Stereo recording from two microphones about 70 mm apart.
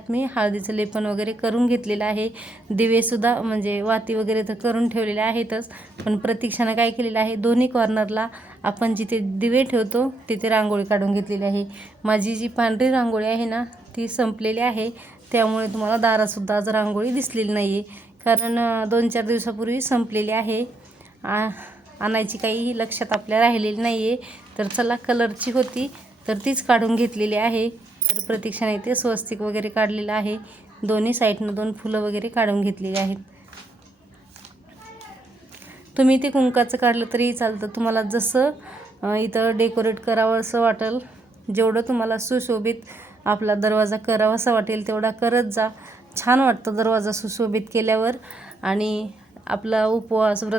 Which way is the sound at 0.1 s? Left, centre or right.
Right.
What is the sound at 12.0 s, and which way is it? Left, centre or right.
A woman's voice, centre.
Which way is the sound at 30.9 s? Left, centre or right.
Right.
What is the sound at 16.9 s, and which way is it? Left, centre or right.
A woman's voice, right.